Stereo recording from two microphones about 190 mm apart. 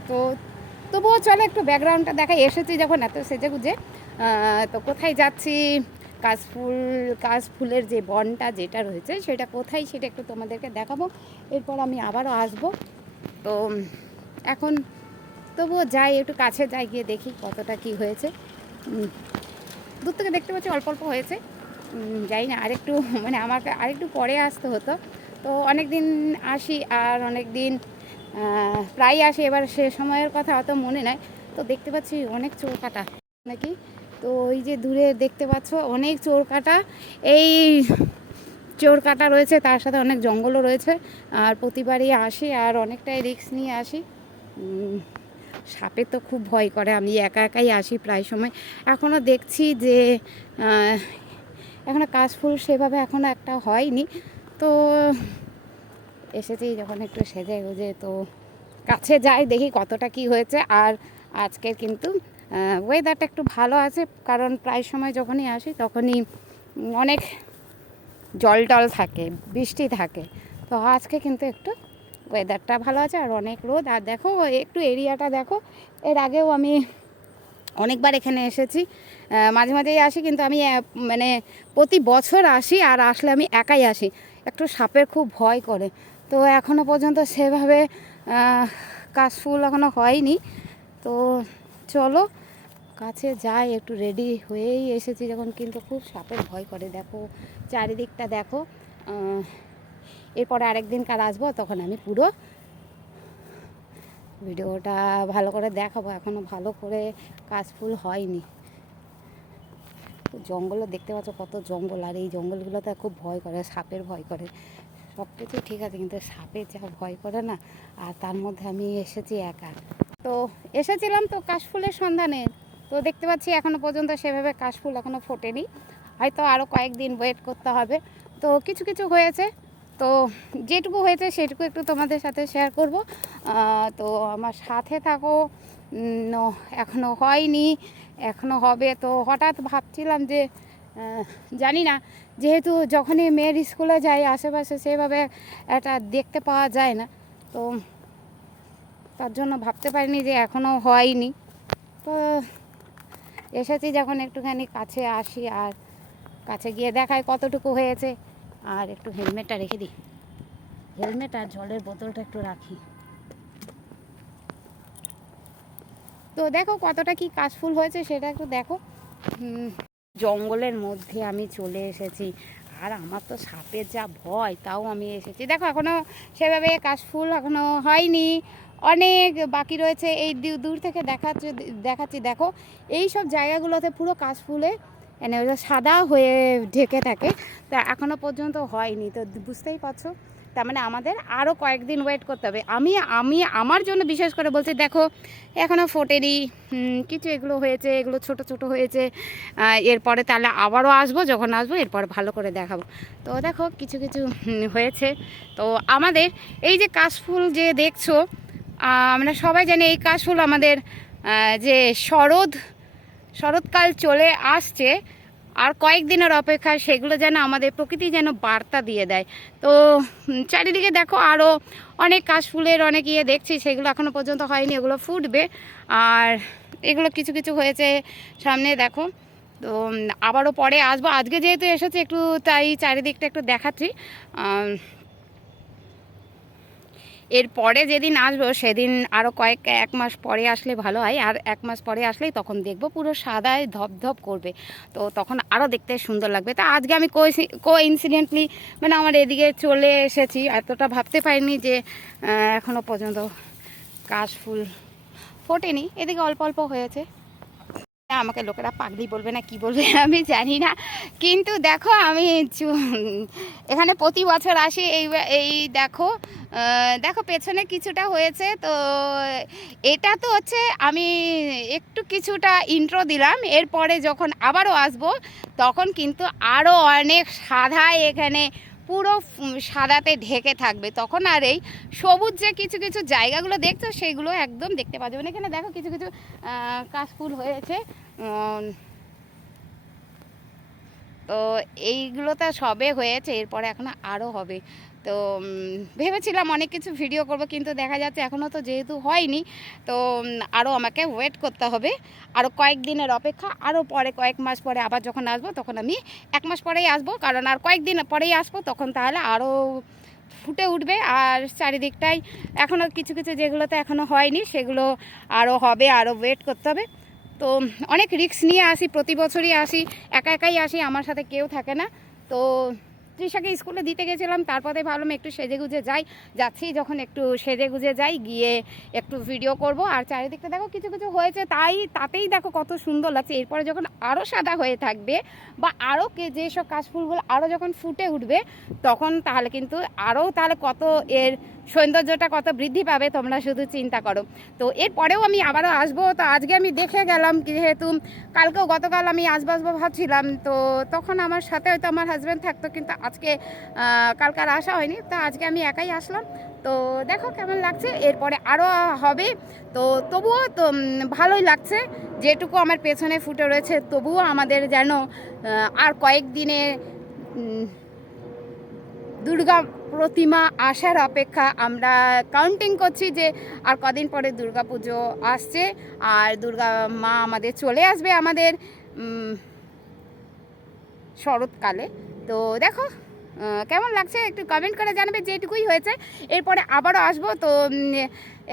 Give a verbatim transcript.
তো তবুও চলো একটু ব্যাকগ্রাউন্ডটা দেখাই। এসেছি যখন এত সেজে গুজে, তো কোথায় যাচ্ছি, কাশফুল কাশফুলের যে বনটা যেটা রয়েছে সেটা কোথায় সেটা একটু তোমাদেরকে দেখাবো, এরপর আমি আবারও আসবো। তো এখন তবুও যাই, একটু কাছে যাই, গিয়ে দেখি কতটা কি হয়েছে। দূর থেকে দেখতে পাচ্ছি অল্প অল্প হয়েছে, যাই না আরেকটু মানে আমাকে আরেকটু পরে আসতে হতো। তো অনেক দিন আসি আর অনেক দিন প্রায় আসি, এবার সে সময়ের কথা অত মনে নাই। তো দেখতে পাচ্ছি অনেক চোর কাটা নাকি, তো ওই যে দূরে দেখতে পাচ্ছ অনেক চোর কাটা, এই চোর কাটা রয়েছে, তার সাথে অনেক জঙ্গলও রয়েছে। আর প্রতিবারই আসি আর অনেকটাই রিস্ক নিয়ে আসি। সাপে তো খুব ভয় করে, আমি একা একাই আসি প্রায় সময়। এখনও দেখছি যে এখনও কাশফুল সেভাবে এখনও একটা হয়নি। তো এসেছি যখন একটু সেজে গুজে, তো কাছে যাই দেখি কতটা কি হয়েছে। আর আজকের কিন্তু ওয়েদারটা একটু ভালো আছে, কারণ প্রায় সময় যখনই আসি তখনই অনেক জল টল থাকে, বৃষ্টি থাকে। তো আজকে কিন্তু একটু ওয়েদারটা ভালো আছে আর অনেক রোদ। আর দেখো একটু এরিয়াটা দেখো, এর আগেও আমি অনেকবার এখানে এসেছি, মাঝে মাঝেই আসি, কিন্তু আমি মানে প্রতি বছর আসি আর আসলে আমি একাই আসি, একটু সাপের খুব ভয় করে। তো এখনও পর্যন্ত সেভাবে কাশফুল এখনও হয়নি। তো চলো কাছে যাই, একটু রেডি হয়েই এসেছি যখন, কিন্তু খুব সাপের ভয় করে। দেখো চারিদিকটা দেখো, এরপরে আরেকদিন কার আসবো তখন আমি পুরো ভিডিওটা ভালো করে দেখাবো। এখনও ভালো করে কাশফুল হয়নি। জঙ্গলও দেখতে পাচ্ছ কত জঙ্গল, আর এই জঙ্গলগুলোতে খুব ভয় করে, সাপের ভয় করে। সব কিছু ঠিক আছে, কিন্তু সাপের যা ভয় করে না, আর তার মধ্যে আমি এসেছি একা। তো এসেছিলাম তো কাশফুলের সন্ধানে, তো দেখতে পাচ্ছি এখনও পর্যন্ত সেভাবে কাশফুল এখনও ফোটেনি, হয়তো আরও কয়েকদিন ওয়েট করতে হবে। তো কিছু কিছু হয়েছে, তো যেটুকু হয়েছে সেটুকু একটু তোমাদের সাথে শেয়ার করব। তো আমার সাথে থাকো। এখনও হয়নি, এখনও হবে। তো হঠাৎ ভাবছিলাম যে জানি না, যেহেতু যখনই মেয়ের স্কুলে যাই আশেপাশে সেভাবে এটা দেখতে পাওয়া যায় না, তো তার জন্য ভাবতে পারিনি যে এখনও হয়নি। তো এসেছি যখন একটুখানি কাছে আসি, আর কাছে গিয়ে দেখায় কতটুকু হয়েছে। আর একটু হেলমেটটা রেখে দিই, হেলমেট আর জলের বোতলটা একটু রাখি। তো দেখো কতটা কি কাশফুল হয়েছে সেটা একটু দেখো। জঙ্গলের মধ্যে আমি চলে এসেছি, আর আমার তো সাপের যা ভয়, তাও আমি এসেছি। দেখো এখনও সেভাবে কাশফুল এখনও হয়নি, অনেক বাকি রয়েছে। এই দূর থেকে দেখাচ্ছি দেখাচ্ছি দেখো, এই সব জায়গাগুলোতে পুরো কাশফুলে মানে সাদা হয়ে ঢেকে থাকে, তা এখনও পর্যন্ত হয়নি। তো বুঝতেই পারছো, তার মানে আমাদের আরও কয়েকদিন ওয়েট করতে হবে। আমি আমি আমার জন্য বিশেষ করে বলছি, দেখো এখনও ফোটেনি, কিছু এগুলো হয়েছে, এগুলো ছোট ছোট হয়েছে। এরপরে তাহলে আবারও আসবো, যখন আসবো এরপর ভালো করে দেখাবো। তো দেখো কিছু কিছু হয়েছে। তো আমাদের এই যে কাশফুল যে দেখছো, আমরা সবাই জানি এই কাশফুল আমাদের যে শরৎ শরৎকাল চলে আসছে, আর কয়েকদিনের অপেক্ষা, সেগুলো যেন আমাদের প্রকৃতি যেন বার্তা দিয়ে দেয়। তো চারিদিকে দেখো আরও অনেক কাশফুলের অনেক ইয়ে দেখছি, সেগুলো এখনও পর্যন্ত হয়নি, এগুলো ফুটবে। আর এগুলো কিছু কিছু হয়েছে সামনে দেখো। তো আবারও পরে আসবো, আজকে যেহেতু এসেছে একটু তাই চারিদিকটা একটু দেখাচ্ছি। এরপরে যেদিন আসবো সেদিন আরও কয়েক এক মাস পরে আসলে ভালো হয়, আর এক মাস পরে আসলেই তখন দেখবো পুরো সাদায় ধপধপ করবে, তো তখন আরও দেখতে সুন্দর লাগবে। তা আজকে আমি কো ইনসিডেন্টলি মানে আমার এদিকে চলে এসেছি, এতটা ভাবতে পারিনি যে এখনও পর্যন্ত কাশফুল ফোটেনি, এদিকে অল্প অল্প হয়েছে। আমাকে লোকেরা পাগলি বলবে না কি বলবে আমি জানি না, কিন্তু দেখো আমি এখানে প্রতি বছর আসি। এই এই দেখো দেখো পেছনে কিছুটা হয়েছে, তো এটা তো হচ্ছে আমি একটু কিছুটা ইন্ট্রো দিলাম। এরপরে যখন আবারও আসবো তখন কিন্তু আরও অনেক সাদায় এখানে পুরো সাদাতে ঢেকে থাকবে, তখন আর এই সবুজ যে কিছু কিছু জায়গাগুলো দেখছো সেগুলো একদম দেখতে পাওয়া যাবে না। এখানে দেখো কিছু কিছু কাশফুল হয়েছে, তো এইগুলো তো সবে হয়েছে, এরপরে এখন আরও হবে। তো ভেবেছিলাম অনেক কিছু ভিডিও করব, কিন্তু দেখা যাচ্ছে এখনও তো যেহেতু হয়নি, তো আরও আমাকে ওয়েট করতে হবে, আরও কয়েকদিনের অপেক্ষা। আরও পরে কয়েক মাস পরে আবার যখন আসবো তখন আমি এক মাস পরেই আসবো, কারণ আর কয়েকদিন পরেই আসবো, তখন তাহলে আরও ফুটে উঠবে। আর চারিদিকটাই এখনও কিছু কিছু যেগুলোতে এখনও হয়নি সেগুলো আরও হবে, আরও ওয়েট করতে হবে। তো অনেক রিস্ক নিয়ে আসি, প্রতি বছরই আসি, একা একাই আসি, আমার সাথে কেউ থাকে না। তো তৃষাকে স্কুলে দিতে গেছিলাম, তারপরে ভাবলাম একটু সেজে গুজে যাই, যাচ্ছি যখন একটু সেজে গুজে যাই, গিয়ে একটু ভিডিও করব। আর চারিদিকটা দেখো কিছু কিছু হয়েছে, তাই তাতেই দেখো কত সুন্দর লাগছে। এরপরে যখন আরও সাদা হয়ে থাকবে বা আরও যেসব কাশফুলগুলো আরও যখন ফুটে উঠবে তখন তাহলে কিন্তু আরও তাহলে কত এর সৌন্দর্যটা কত বৃদ্ধি পাবে তোমরা শুধু চিন্তা করো। তো এরপরেও আমি আবারও আসবো। তো আজকে আমি দেখে গেলাম, যেহেতু কালকেও গতকাল আমি আসবো আসবো ভাবছিলাম, তো তখন আমার সাথে হয়তো আমার হাজব্যান্ড থাকতো, কিন্তু আজকে কালকে আর আসা হয়নি, তো আজকে আমি একাই আসলাম। তো দেখো কেমন লাগছে, এরপরে আরও হবে। তো তবুও তো ভালোই লাগছে, যেটুকু আমার পেছনে ফুটে রয়েছে তবুও আমাদের যেন আর কয়েকদিনে দুর্গা প্রতিমা আসার অপেক্ষা। আমরা কাউন্টিং করছি যে আর কদিন পরে দুর্গা পুজো আসছে, আর দুর্গা মা আমাদের চলে আসবে আমাদের শরৎকালে। তো দেখো কেমন লাগছে একটু কমেন্ট করে জানাবে, যেটুকুই হয়েছে। এরপরে আবারও আসবো। তো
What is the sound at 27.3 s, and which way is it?
Female singing, 10° left (ahead or behind).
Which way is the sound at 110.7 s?
35° left (ahead or behind).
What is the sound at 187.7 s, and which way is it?
Speech, 5° left (ahead or behind).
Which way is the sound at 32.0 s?
15° left (ahead or behind).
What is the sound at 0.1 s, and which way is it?
Vehicle, 40° left (ahead or behind).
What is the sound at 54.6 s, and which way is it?
Speech, 50° left (ahead or behind).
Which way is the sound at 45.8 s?
45° left (ahead or behind).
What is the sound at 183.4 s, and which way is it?
Speech, 55° left (ahead or behind).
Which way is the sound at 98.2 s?
35° left (ahead or behind).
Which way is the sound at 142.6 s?
40° left (ahead or behind).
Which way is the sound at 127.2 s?
35° left (ahead or behind).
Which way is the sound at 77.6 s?
40° left (ahead or behind).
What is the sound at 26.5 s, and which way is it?
Female singing, 10° left (ahead or behind).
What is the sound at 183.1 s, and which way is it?
Speech, 30° left (ahead or behind).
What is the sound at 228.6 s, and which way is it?
Speech, centre (ahead or behind).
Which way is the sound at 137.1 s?
50° left (ahead or behind).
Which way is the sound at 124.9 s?
30° left (ahead or behind).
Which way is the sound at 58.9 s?
45° left (ahead or behind).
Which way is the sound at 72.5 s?
50° left (ahead or behind).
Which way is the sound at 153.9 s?
45° left (ahead or behind).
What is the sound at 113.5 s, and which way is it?
Speech, 45° left (ahead or behind).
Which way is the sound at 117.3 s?
45° left (ahead or behind).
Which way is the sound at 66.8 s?
35° left (ahead or behind).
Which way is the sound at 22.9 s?
10° left (ahead or behind).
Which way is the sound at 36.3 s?
50° left (ahead or behind).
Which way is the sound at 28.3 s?
50° left (ahead or behind).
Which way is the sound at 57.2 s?
Centre (ahead or behind).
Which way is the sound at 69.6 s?
50° left (ahead or behind).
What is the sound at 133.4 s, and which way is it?
Speech, 45° left (ahead or behind).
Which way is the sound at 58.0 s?
25° left (ahead or behind).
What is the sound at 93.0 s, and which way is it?
Speech, 50° left (ahead or behind).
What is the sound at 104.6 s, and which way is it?
Speech, 50° left (ahead or behind).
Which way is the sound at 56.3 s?
20° left (ahead or behind).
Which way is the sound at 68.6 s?
50° left (ahead or behind).